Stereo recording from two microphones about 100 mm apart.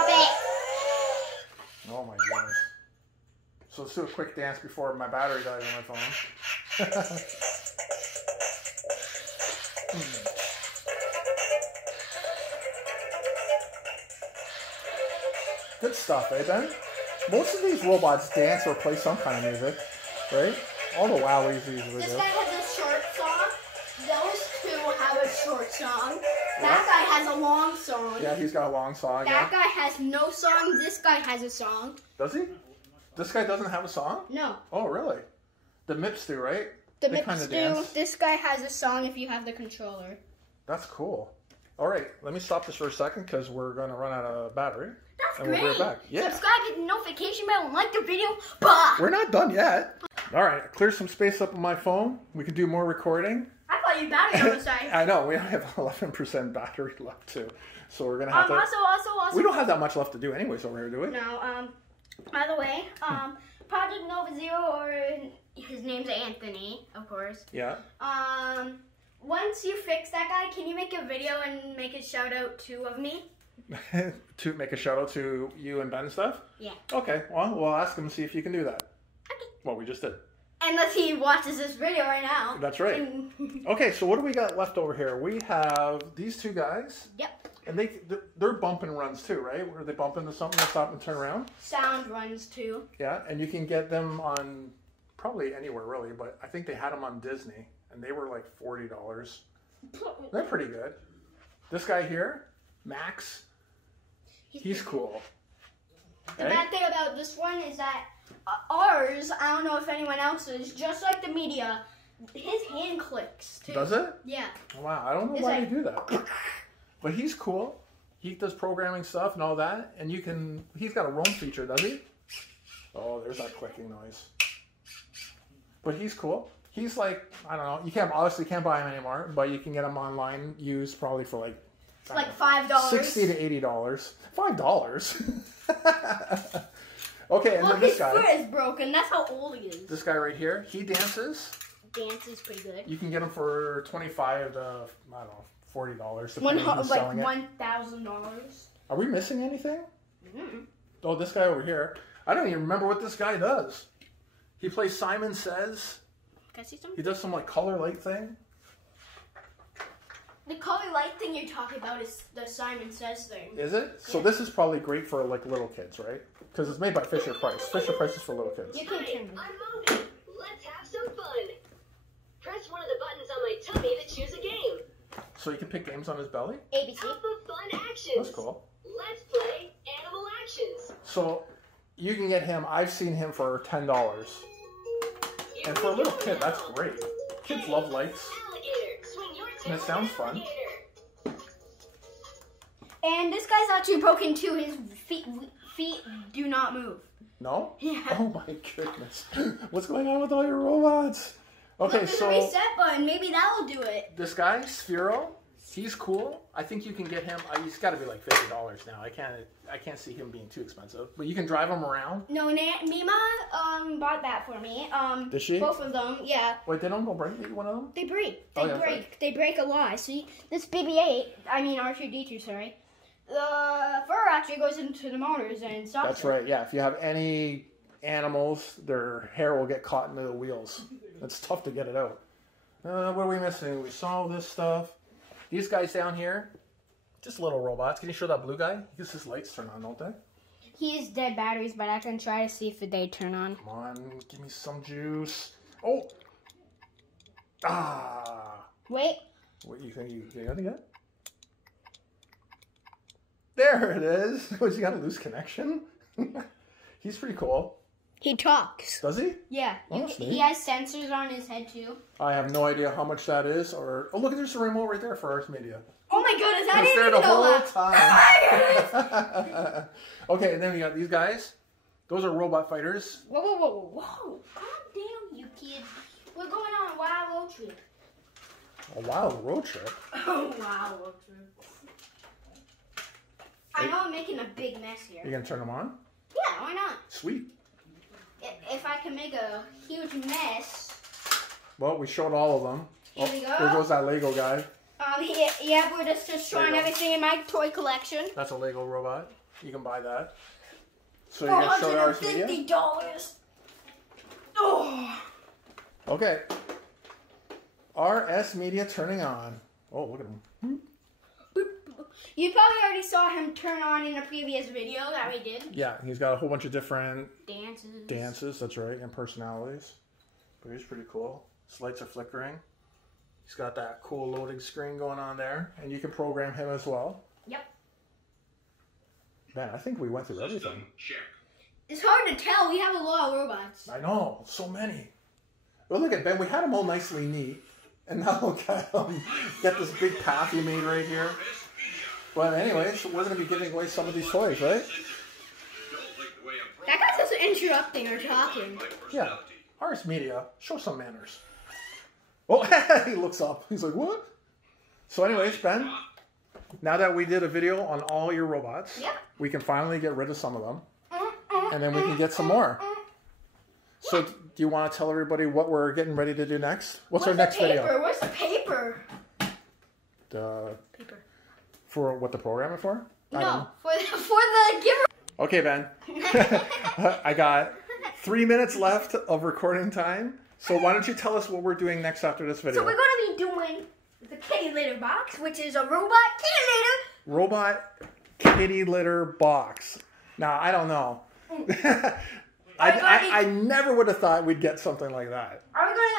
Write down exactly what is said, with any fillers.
Oh my goodness. So let's do a quick dance before my battery dies on my phone. hmm. Good stuff, eh, Ben? Most of these robots dance or play some kind of music, right? All the Wowies usually do. This guy has a short song. Those two have a short song. That yeah. guy has a long song. Yeah, he's got a long song. That yeah. guy has no song. This guy has a song. Does he? This guy doesn't have a song? No. Oh, really? The Mips do, right? The they Mips do. Dance. This guy has a song if you have the controller. That's cool. All right, let me stop this for a second because we're going to run out of battery. That's and great. We'll be right back. Yeah. Subscribe, hit the notification bell, and like the video. Bah! We're not done yet. All right, clear some space up on my phone. We can do more recording. I thought you battery on the side. I know, we have eleven percent battery left too. So we're going to have um, to... Also, also, also... We don't have that much left to do anyways over here, do we? No, um... By the way, um, Project Nova Zero, or his name's Anthony, of course. Yeah. Um, once you fix that guy, can you make a video and make a shout out to of me? To make a shout out to you and Ben and stuff? Yeah. Okay, well, we'll ask him and see if you can do that. Okay. Well, we just did. Unless he watches this video right now. That's right. Okay, so what do we got left over here? We have these two guys. Yep. And they, they're bumping runs too, right? Where they bump into something and stop and turn around? Sound runs too. Yeah, and you can get them on probably anywhere really, but I think they had them on Disney, and they were like forty dollars. They're pretty good. This guy here, Max, he's, he's cool. The okay? bad thing about this one is that ours, I don't know if anyone else's, just like the media, his hand clicks too. Does it? Yeah. Wow, I don't know it's why like, you do that. But he's cool. He does programming stuff and all that. And you can, he's got a roam feature, does he? Oh, there's that clicking noise. But he's cool. He's like, I don't know, you can't, obviously can't buy him anymore, but you can get him online used probably for like, like know, five dollars. sixty to eighty dollars. five dollars? Okay, and well, then this guy. His foot is broken. That's how old he is. This guy right here, he dances. Dances pretty good. You can get him for twenty-five to, I don't know, forty dollars. One like one thousand dollars. Are we missing anything? Mm-hmm. Oh, this guy over here. I don't even remember what this guy does. He plays Simon Says. Can I see something? He does some like color light thing. The color light thing you're talking about is the Simon Says thing. Is it? Yeah. So this is probably great for like little kids, right? Because it's made by Fisher Price. Fisher Price is for little kids. You can turn them. I'm Logan. Let's have some fun. Press one of the buttons on my tummy to choose a game. So you can pick games on his belly? A B C. Alpha Fun Actions. That's cool. Let's play Animal Actions. So you can get him, I've seen him for ten dollars. Here and for a little kid, now. That's great. Kids hey, love lights. Alligator, swing your and it sounds fun. And this guy's actually broken too. His feet feet do not move. No? Yeah. Oh my goodness. What's going on with all your robots? Okay, Look so the reset button. Maybe that will do it. This guy, Sphero, he's cool. I think you can get him. Uh, he's got to be like fifty dollars now. I can't. I can't see him being too expensive. So, but you can drive them around? No, Mima um, bought that for me. Um, Did she? Both of them, yeah. Wait, they don't go break one of them? They break. They oh, yeah, break. Right. They break a lot. See, this B B eight, I mean R two D two, sorry. The fur actually goes into the motors and stops. That's right, yeah. If you have any animals, their hair will get caught into the wheels. It's tough to get it out. Uh, what are we missing? We saw all this stuff. These guys down here, just little robots. Can you show that blue guy? Because his lights turn on, don't they? He has dead batteries, but I can try to see if they turn on. Come on, give me some juice. Oh! Ah! Wait. What do you think you got to get? There it is. Was he got a loose connection? He's pretty cool. He talks. Does he? Yeah. Oh, you, he has sensors on his head too. I have no idea how much that is. Or oh, look, there's a remote right there for Arts Media. Oh my goodness, I didn't even know that. Oh my goodness. Okay, and then we got these guys. Those are robot fighters. Whoa, whoa, whoa, whoa! God damn you, kids! We're going on a wild road trip. A wild road trip? Oh, wild road trip. I know I'm making a big mess here. You gonna turn them on? Yeah, why not? Sweet. If I can make a huge mess. Well, we showed all of them. Here oh, we go. There goes that Lego guy. Um, yeah, yeah we're just destroying everything in my toy collection. That's a Lego robot. You can buy that. So you're gonna show ours video? four hundred fifty dollars. Oh. Okay. R S Media turning on. Oh, look at him. You probably already saw him turn on in a previous video that we did. Yeah, he's got a whole bunch of different dances. Dances, that's right, and personalities. But he's pretty cool. His lights are flickering. He's got that cool loading screen going on there, and you can program him as well. Yep. Man, I think we went through everything. It's hard to tell. We have a lot of robots. I know, so many. Well, look at Ben. We had them all nicely neat, and now look at them. Get this big path you made right here. Well, anyways, we're going to be giving away some of these toys, right? That guy's just interrupting or talking. Yeah. Arts Media, show some manners. Oh, he looks up. He's like, what? So anyways, Ben, now that we did a video on all your robots, yep. we can finally get rid of some of them. And then we can get some more. So do you want to tell everybody what we're getting ready to do next? What's, What's our next paper? video? Where's the paper? The paper. For what the program is for? No, for the, for the giver. Okay, Ben. I got three minutes left of recording time. So why don't you tell us what we're doing next after this video? So we're going to be doing the kitty litter box, which is a robot kitty litter. Robot kitty litter box. Now, I don't know. I, I, I never would have thought we'd get something like that. Are we going to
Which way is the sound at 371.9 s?
20° left (ahead or behind).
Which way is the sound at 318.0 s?
90° left.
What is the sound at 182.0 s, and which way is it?
Speech, 35° left (ahead or behind).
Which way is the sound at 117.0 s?
5° left (ahead or behind).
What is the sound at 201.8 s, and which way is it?
Speech, 30° left (ahead or behind).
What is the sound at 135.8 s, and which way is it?
Scissors, 40° left (ahead or behind).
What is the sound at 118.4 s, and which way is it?
Speech, 25° left (ahead or behind).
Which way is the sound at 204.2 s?
10° left (ahead or behind).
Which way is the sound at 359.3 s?
25° left (ahead or behind).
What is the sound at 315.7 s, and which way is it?
Speech, 70° left (ahead or behind).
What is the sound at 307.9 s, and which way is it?
Speech, 30° left (ahead or behind).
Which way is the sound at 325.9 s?
30° left (ahead or behind).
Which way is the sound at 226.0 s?
45° left (ahead or behind).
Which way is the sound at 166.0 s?
40° left (ahead or behind).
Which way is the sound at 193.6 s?
35° left (ahead or behind).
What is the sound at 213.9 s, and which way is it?
Speech, 15° right (ahead or behind).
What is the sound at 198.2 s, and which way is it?
Speech, 50° left (ahead or behind).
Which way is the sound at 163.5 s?
35° left (ahead or behind).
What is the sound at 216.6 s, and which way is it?
Speech, 25° left (ahead or behind).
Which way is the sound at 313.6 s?
65° left (ahead or behind).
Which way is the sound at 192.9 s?
15° left (ahead or behind).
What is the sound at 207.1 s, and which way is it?
Speech, 10° left (ahead or behind).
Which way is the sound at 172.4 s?
10° right (ahead or behind).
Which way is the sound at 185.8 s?
5° left (ahead or behind).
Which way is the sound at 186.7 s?
Centre (ahead or behind).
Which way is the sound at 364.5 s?
45° left (ahead or behind).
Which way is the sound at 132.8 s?
40° left (ahead or behind).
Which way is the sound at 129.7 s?
40° left (ahead or behind).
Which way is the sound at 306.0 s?
45° left (ahead or behind).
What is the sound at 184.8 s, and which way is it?
Hands, 10° right (ahead or behind).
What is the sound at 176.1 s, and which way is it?
A child's voice, 5° left (ahead or behind).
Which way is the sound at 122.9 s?
25° left (ahead or behind).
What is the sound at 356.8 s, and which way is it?
Speech, 10° left (ahead or behind).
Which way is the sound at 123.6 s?
5° left (ahead or behind).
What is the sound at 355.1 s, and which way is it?
Speech, 15° left (ahead or behind).